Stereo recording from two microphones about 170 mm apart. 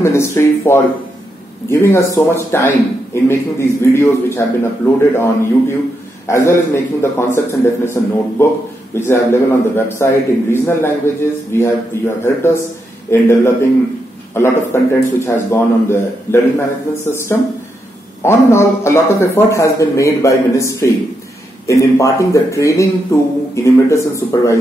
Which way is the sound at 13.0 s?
15° left (ahead or behind).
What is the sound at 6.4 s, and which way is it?
A man's voice, 15° left (ahead or behind).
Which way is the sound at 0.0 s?
15° left (ahead or behind).